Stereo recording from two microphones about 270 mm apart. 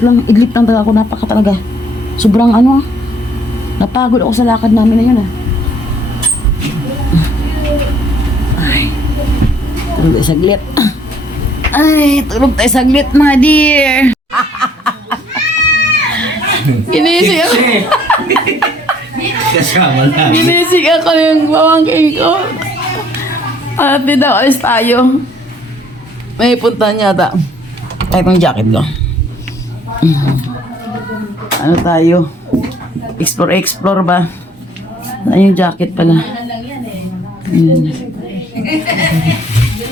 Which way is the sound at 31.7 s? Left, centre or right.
Centre.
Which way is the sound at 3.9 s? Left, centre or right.
Centre.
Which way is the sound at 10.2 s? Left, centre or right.
Centre.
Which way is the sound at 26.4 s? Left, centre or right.
Centre.